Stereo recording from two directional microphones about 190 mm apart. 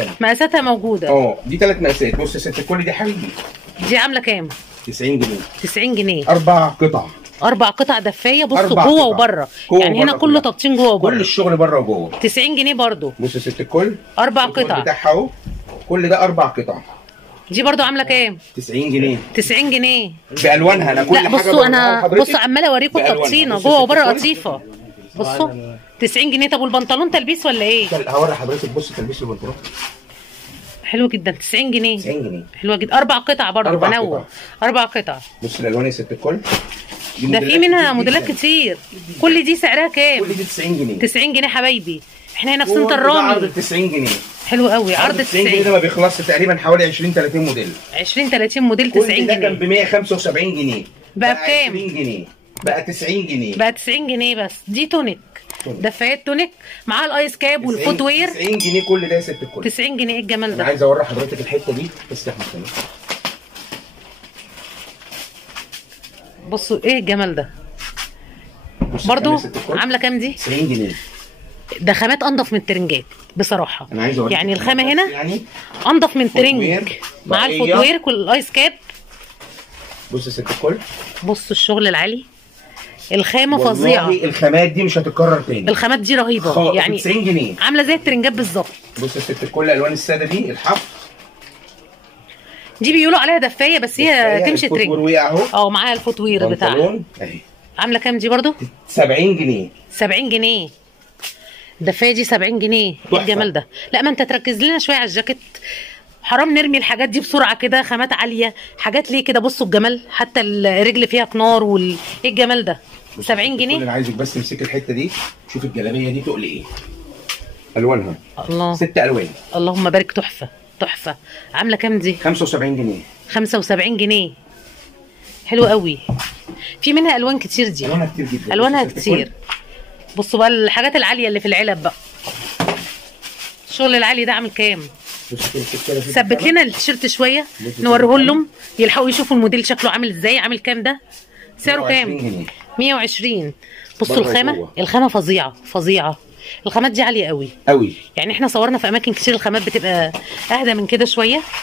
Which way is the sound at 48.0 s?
10° right (ahead or behind).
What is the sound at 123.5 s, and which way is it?
Speech, 15° right (ahead or behind).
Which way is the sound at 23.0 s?
35° right (ahead or behind).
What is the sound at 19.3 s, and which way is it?
A man's voice, 10° right (ahead or behind).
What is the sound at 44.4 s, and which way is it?
Speech, centre (ahead or behind).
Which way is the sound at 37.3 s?
10° right (ahead or behind).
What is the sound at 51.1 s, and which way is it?
Speech, 5° right (ahead or behind).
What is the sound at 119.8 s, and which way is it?
Speech, 10° right (ahead or behind).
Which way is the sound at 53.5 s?
5° right (ahead or behind).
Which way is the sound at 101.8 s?
20° right (ahead or behind).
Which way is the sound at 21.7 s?
20° right (ahead or behind).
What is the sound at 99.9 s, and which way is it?
Speech, 10° right (ahead or behind).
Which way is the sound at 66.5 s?
10° right (ahead or behind).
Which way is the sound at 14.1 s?
10° right (ahead or behind).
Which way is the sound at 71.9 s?
15° right (ahead or behind).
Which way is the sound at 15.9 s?
20° right (ahead or behind).